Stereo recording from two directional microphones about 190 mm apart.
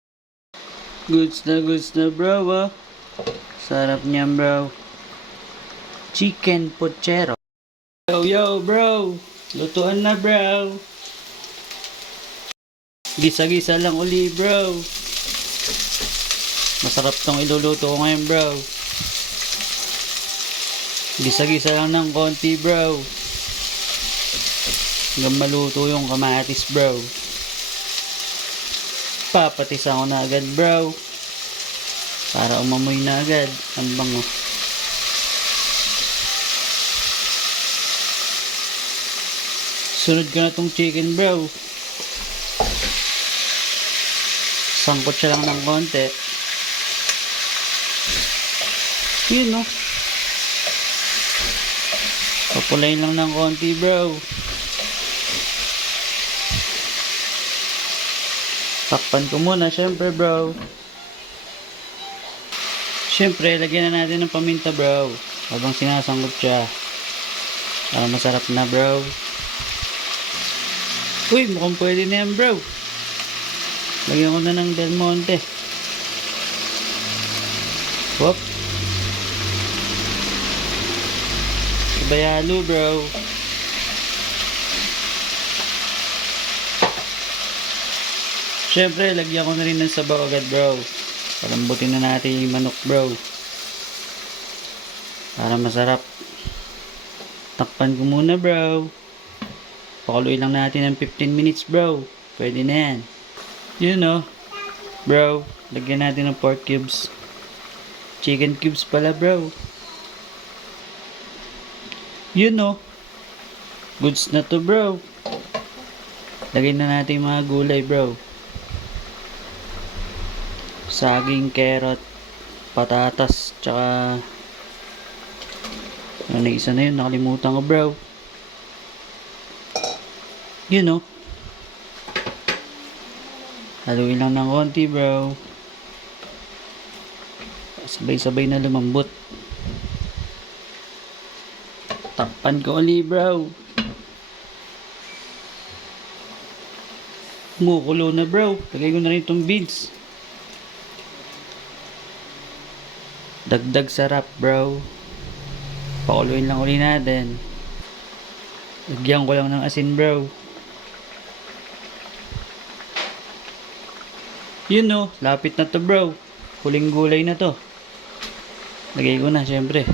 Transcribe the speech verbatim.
Goods na goods na bro, oh. Sarap niyan bro. Chicken pochero. Yo yo bro, lutuan na bro. Gisa-gisa lang uli bro. Masarap tong iluluto ko ngayon bro. Gisa-gisa lang ng konti bro. Hanggang maluto yung kamatis bro. Papatisan ko na agad bro. Para umamoy na agad. Ang bango. Sunod ko na tong chicken bro. Sangkot siya lang ng konti. Yun no. Papulayin lang ng konti bro. Takpan ko muna syempre bro. Syempre lagyan na natin ng paminta bro. Habang sinasangkot siya. Para masarap na bro. Uy, mukhang pwede na yan bro. Lagyan ko na ng Del Monte. Whoop. Bayalo bro. Syempre lagyan ko na rin ng sabaw agad bro. Palambutin na natin yung manok bro. Para masarap. Takpan ko muna bro. Pakuloy lang natin ng fifteen minutes bro. Pwede na yan. Yun know, bro. Lagyan natin ng pork cubes. Chicken cubes pala bro. Yun know. Goods na to bro. Lagyan na natin yung mga gulay bro. Saging, carrot, patatas, tsaka ano na isa na yun, nakalimutan ko bro. You know, haluin lang ng konti bro. Sabay-sabay na lumambot. Takpan ko ulit bro. Kumukulo na bro. Lagay ko na rin itong beans. Dagdag sarap bro. Pakuluin lang ulit natin. Lagyan ko lang ng asin bro. Yun know, lapit na to bro. Huling gulay na to. Lagay ko na syempre.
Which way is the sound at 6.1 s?
15° right (ahead or behind).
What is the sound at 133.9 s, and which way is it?
Speech, 40° right (ahead or behind).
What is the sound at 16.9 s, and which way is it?
Frying, 35° right (ahead or behind).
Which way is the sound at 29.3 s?
35° right (ahead or behind).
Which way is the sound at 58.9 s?
25° right (ahead or behind).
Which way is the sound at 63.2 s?
35° right (ahead or behind).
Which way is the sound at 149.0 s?
35° right (ahead or behind).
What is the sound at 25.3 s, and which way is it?
Speech, 30° right (ahead or behind).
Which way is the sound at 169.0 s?
40° right (ahead or behind).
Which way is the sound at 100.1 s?
35° right (ahead or behind).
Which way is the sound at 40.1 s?
30° right (ahead or behind).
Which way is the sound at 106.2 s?
40° right (ahead or behind).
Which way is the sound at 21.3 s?
35° right (ahead or behind).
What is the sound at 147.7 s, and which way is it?
Speech, 35° right (ahead or behind).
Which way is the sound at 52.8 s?
30° right (ahead or behind).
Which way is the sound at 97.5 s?
35° right (ahead or behind).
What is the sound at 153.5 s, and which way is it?
Speech, 35° right (ahead or behind).